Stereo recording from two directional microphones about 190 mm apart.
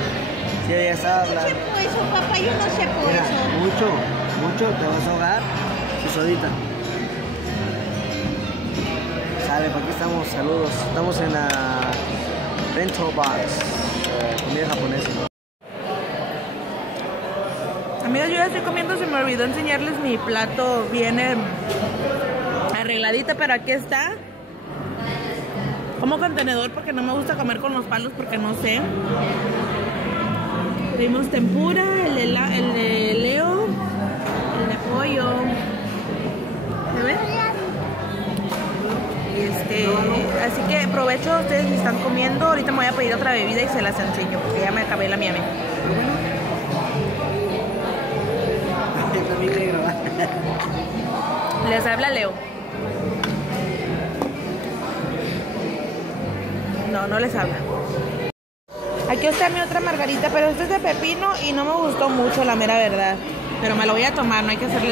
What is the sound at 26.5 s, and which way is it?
Speech, 45° right (ahead or behind).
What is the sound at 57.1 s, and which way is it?
Speech, 15° right (ahead or behind).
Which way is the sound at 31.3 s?
35° right (ahead or behind).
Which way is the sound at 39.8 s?
10° right (ahead or behind).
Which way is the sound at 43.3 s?
10° right (ahead or behind).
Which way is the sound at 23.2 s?
15° right (ahead or behind).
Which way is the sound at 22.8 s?
25° right (ahead or behind).